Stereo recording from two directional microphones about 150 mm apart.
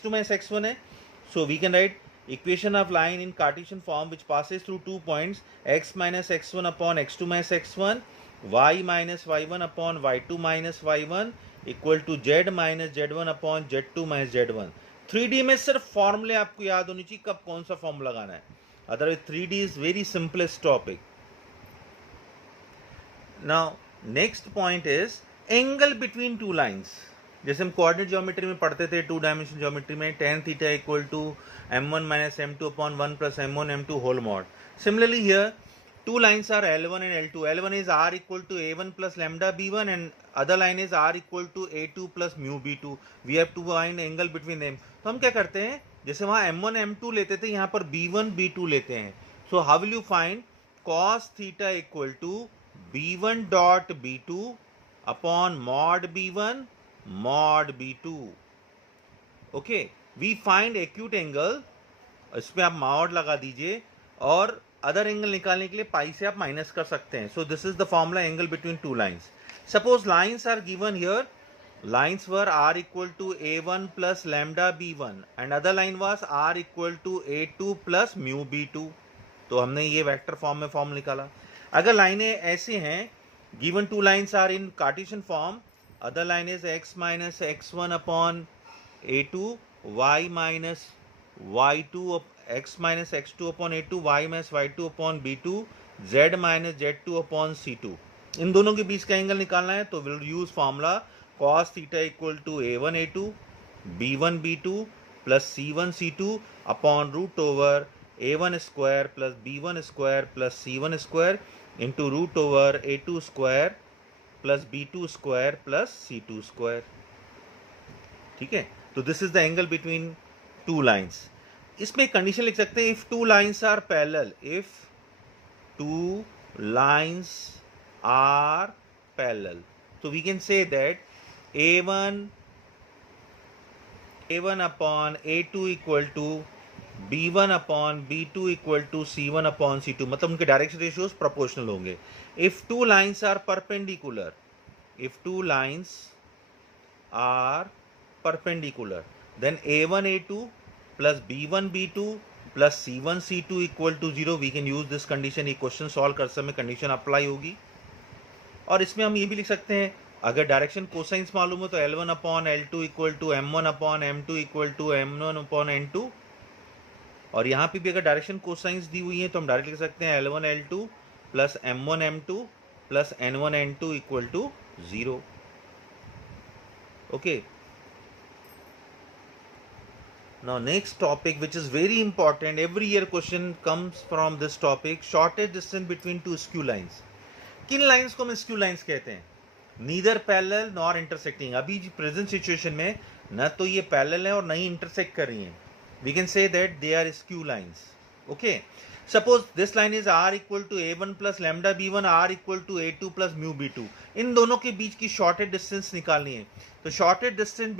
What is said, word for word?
to minus x one है. So we can write equation of line in Cartesian form which passes through two points x minus x one upon x two minus x one, y minus y one upon y two minus y one equal to z minus z one upon z two minus z one. Three D में सिर्फ फॉर्मूले आपको याद होनी चाहिए कब कौन सा फॉर्म लगाना है. Otherwise three D is very simplest topic. Now next point is angle between two lines. जैसे हम कोऑर्डिनेट ज्योमेट्री में पढ़ते थे, टू डायमेंशन ज्योमेट्री में tan theta equal to M one minus M two upon one plus M one M to whole mod. Similarly here two lines are L one and L two. L one is R equal to A one plus lambda B one and other line is R equal to A two plus mu B two. We have to find angle between them. तो हम क्या करते हैं, जैसे वहाँ M one M two लेते थे, यहाँ पर B one B two लेते हैं. So how will you find cos theta equal to B one dot B two upon mod B one mod B two. Okay, we find acute angle. इसमें आप mod लगा दीजिए और other angle निकालने के लिए पाई से आप माइनस कर सकते हैं. So this is the formula angle between two lines. Suppose lines are given here. Lines were are equal to A one plus lambda B one and other line was are equal to A two plus mu B to. तो हमने ये vector form में form निकाला. अगर लाइनें ऐसे हैं, given two lines are in Cartesian form, other line is x minus x one upon A to, Y minus Y to x minus x two upon a two, y minus y two upon b two, z minus z two upon c two. इन दोनों के बीच का angle निकालना है तो will use formula cos theta equal to a one a two, b one b two plus c one c two upon root over a one square plus b one square plus c one square into root over a two square plus b two square plus c two square. ठीक है, तो this is the angle between two lines. इसमें condition लिख सकते हैं, if two lines are parallel. If two lines are parallel, तो we can say that A one A one upon A two equal to be one upon B two equal to C one upon C to. मतलब उनके direction ratios proportional होंगे. If two lines are perpendicular, if two lines are perpendicular, then A one A to plus b one b two plus c one c two equal to zero. we can use this condition. ये question solve कर समय condition apply होगी. और इसमें हम ये भी लिख सकते हैं, अगर डायरेक्शन कोसाइंस मालूम हो तो L one upon L two equal to M one upon M two equal to M one upon N two. और यहाँ पे भी अगर डायरेक्शन कोसाइंस दी हुई है तो हम डायरेक्ट लिख सकते हैं L one L two plus M one M two plus N one N two equal to zero. Okay, now next topic which is very important, every year question comes from this topic, shortest distance between two skew lines. किन lines को हम skew lines कहते हैं? Neither parallel nor intersecting. अभी present situation में न तो ये पैरेलल है और न ही इंटरसेक्ट कर रही हैं. We can say that they are skew lines. Okay, suppose this line is r equal to A one plus lambda B one, r equal to A two plus mu B to. इन दोनों के बीच की shortest distance निकालनी है. तो shortest distance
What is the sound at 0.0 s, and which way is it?
A man's voice, 30° right (ahead or behind).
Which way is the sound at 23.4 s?
15° right (ahead or behind).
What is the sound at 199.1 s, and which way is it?
Speech, 30° right (ahead or behind).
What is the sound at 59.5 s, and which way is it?
A man's voice, 30° right (ahead or behind).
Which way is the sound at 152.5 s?
30° right (ahead or behind).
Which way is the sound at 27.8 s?
25° right (ahead or behind).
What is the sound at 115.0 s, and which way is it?
Speech, 40° right (ahead or behind).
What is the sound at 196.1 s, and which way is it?
Speech, 20° right (ahead or behind).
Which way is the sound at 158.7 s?
35° right (ahead or behind).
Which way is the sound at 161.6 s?
40° right (ahead or behind).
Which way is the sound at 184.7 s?
30° right (ahead or behind).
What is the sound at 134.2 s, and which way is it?
Speech, 35° right (ahead or behind).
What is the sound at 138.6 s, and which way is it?
Speech, 40° right (ahead or behind).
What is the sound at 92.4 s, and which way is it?
Speech, 30° right (ahead or behind).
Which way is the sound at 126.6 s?
35° right (ahead or behind).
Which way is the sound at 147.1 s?
35° right (ahead or behind).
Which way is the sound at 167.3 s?
35° right (ahead or behind).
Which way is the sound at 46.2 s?
20° right (ahead or behind).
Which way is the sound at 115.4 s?
35° right (ahead or behind).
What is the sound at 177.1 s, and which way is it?
Speech, 35° right (ahead or behind).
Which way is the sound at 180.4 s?
20° right (ahead or behind).